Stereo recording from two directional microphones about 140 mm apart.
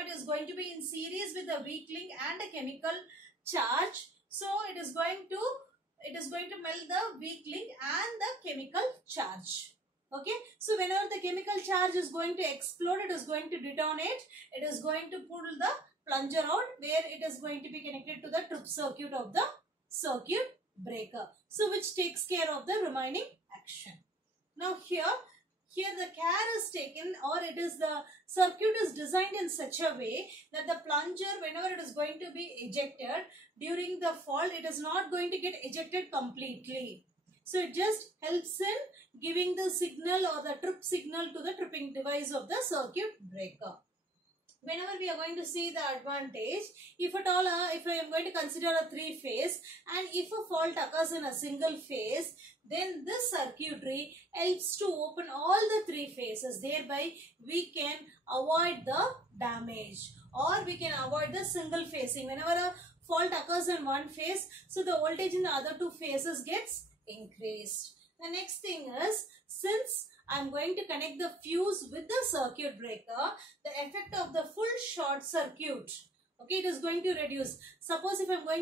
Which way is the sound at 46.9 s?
15° right (ahead or behind).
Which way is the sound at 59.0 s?
15° right (ahead or behind).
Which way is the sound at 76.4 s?
15° right (ahead or behind).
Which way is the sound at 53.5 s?
20° right (ahead or behind).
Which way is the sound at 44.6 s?
10° right (ahead or behind).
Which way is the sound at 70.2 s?
15° right (ahead or behind).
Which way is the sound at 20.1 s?
20° right (ahead or behind).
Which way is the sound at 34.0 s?
15° right (ahead or behind).